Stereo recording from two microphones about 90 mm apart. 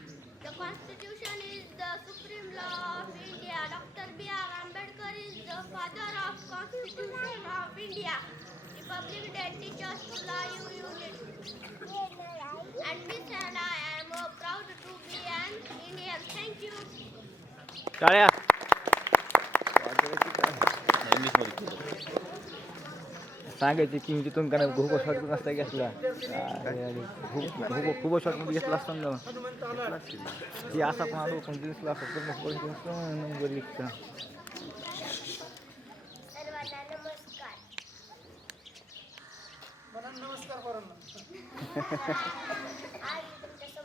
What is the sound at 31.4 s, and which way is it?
Speech, centre (ahead or behind).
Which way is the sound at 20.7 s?
25° left (ahead or behind).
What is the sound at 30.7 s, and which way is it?
Speech, 10° right (ahead or behind).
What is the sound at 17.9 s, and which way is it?
Run, 10° left (ahead or behind).